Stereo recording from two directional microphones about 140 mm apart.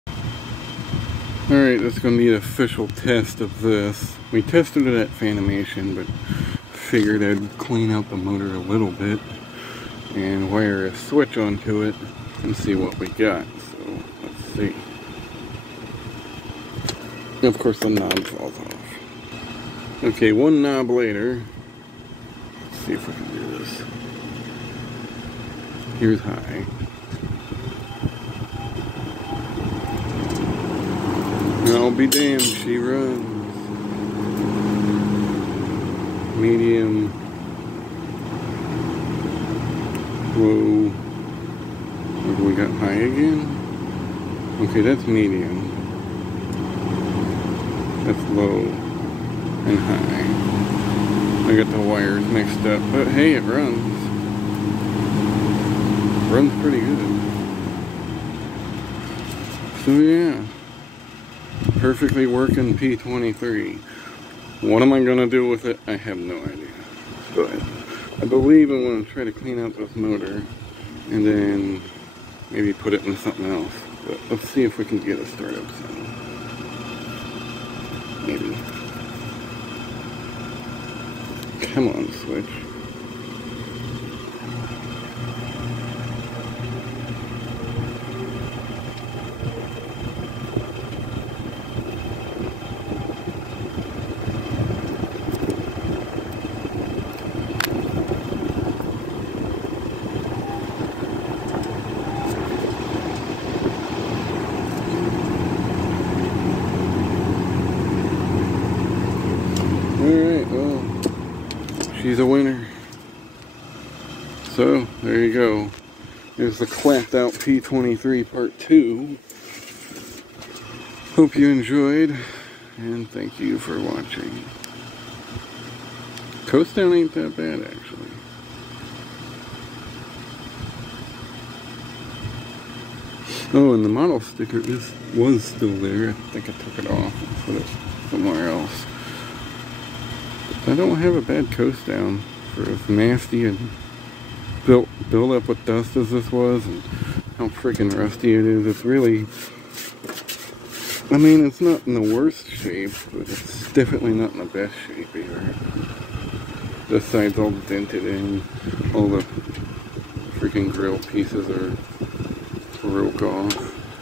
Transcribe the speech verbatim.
Alright, that's going to be the official test of this. We tested it at Fanimation, but figured I'd clean out the motor a little bit and wire a switch onto it and see what we got. So, let's see. Of course the knob falls off. Okay, one knob later. Let's see if we can do this. Here's high. I'll be damned, she runs. Medium. Whoa. What do we got? High again? Okay, that's medium. That's low. And high. I got the wires mixed up, but hey, it runs. Runs pretty good. So yeah. Perfectly working P twenty-three. What am I going to do with it? I have no idea. But I believe I'm going to try to clean out this motor and then maybe put it in something else. But let's see if we can get a startup sound. Maybe. Come on, switch. She's a winner. So, there you go. There's the clapped out P twenty-three part two. Hope you enjoyed, and thank you for watching. Coast down ain't that bad, actually. Oh, and the model sticker is was still there. I think I took it off and put it somewhere else. I don't have a bad coast down for as nasty and built built up with dust as this was, and how freaking rusty it is. It's really, I mean, it's not in the worst shape, but it's definitely not in the best shape either. This side's all dented in, all the freaking grill pieces are broke off.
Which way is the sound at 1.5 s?
5° left (ahead or behind).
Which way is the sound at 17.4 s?
40° right (ahead or behind).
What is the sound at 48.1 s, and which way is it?
Speech, 5° left (ahead or behind).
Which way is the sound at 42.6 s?
5° left (ahead or behind).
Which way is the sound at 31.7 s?
Centre (ahead or behind).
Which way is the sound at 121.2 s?
Centre (ahead or behind).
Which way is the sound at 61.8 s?
Centre (ahead or behind).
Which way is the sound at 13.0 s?
10° right (ahead or behind).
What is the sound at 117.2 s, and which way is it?
Speech, 20° left (ahead or behind).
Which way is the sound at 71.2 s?
5° left (ahead or behind).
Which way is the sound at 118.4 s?
60° left (ahead or behind).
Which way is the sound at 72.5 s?
Centre (ahead or behind).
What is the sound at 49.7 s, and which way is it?
Speech, centre (ahead or behind).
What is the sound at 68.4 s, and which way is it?
Speech, 10° left (ahead or behind).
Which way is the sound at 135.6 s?
5° right (ahead or behind).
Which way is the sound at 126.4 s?
5° left (ahead or behind).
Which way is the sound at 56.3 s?
5° left (ahead or behind).